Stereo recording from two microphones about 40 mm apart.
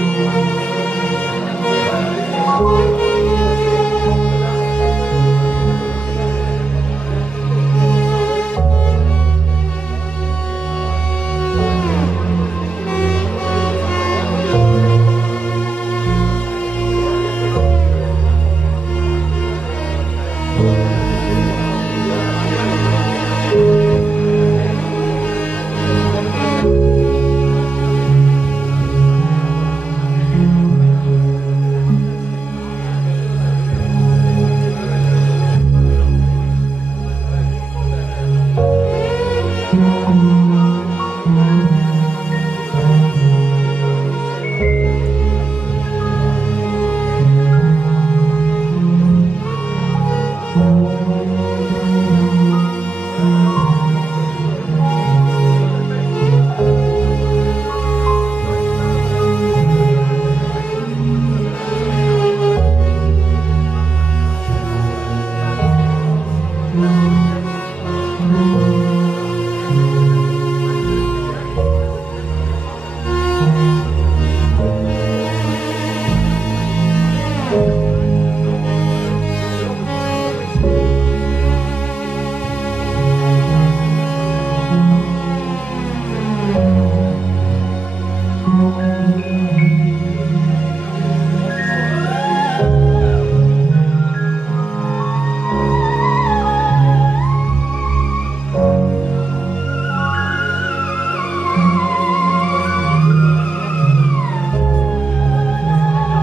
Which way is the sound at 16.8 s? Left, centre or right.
Left.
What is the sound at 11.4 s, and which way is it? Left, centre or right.
Music, left.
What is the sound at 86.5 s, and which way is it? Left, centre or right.
Music, left.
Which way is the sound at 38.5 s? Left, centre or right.
Left.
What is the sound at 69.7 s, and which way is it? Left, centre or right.
Music, left.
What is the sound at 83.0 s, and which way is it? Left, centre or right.
Music, left.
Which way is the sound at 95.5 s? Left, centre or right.
Left.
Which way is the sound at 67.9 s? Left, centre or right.
Left.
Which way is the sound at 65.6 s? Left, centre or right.
Left.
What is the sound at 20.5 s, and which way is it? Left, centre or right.
Music, left.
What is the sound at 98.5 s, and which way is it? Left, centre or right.
Music, left.